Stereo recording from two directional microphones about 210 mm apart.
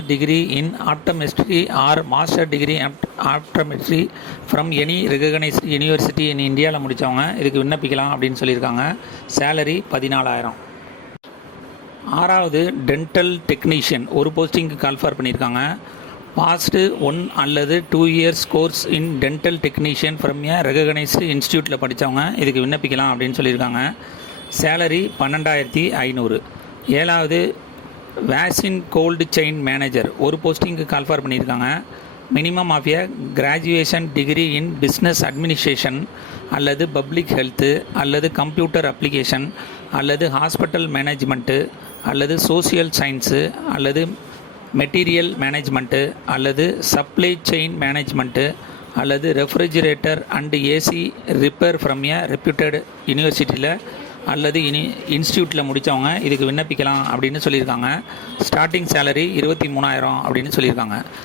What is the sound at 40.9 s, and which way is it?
Speech, 50° left (ahead or behind).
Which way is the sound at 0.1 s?
50° left (ahead or behind).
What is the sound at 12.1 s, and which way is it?
Speech, 45° left (ahead or behind).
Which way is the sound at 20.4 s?
50° left (ahead or behind).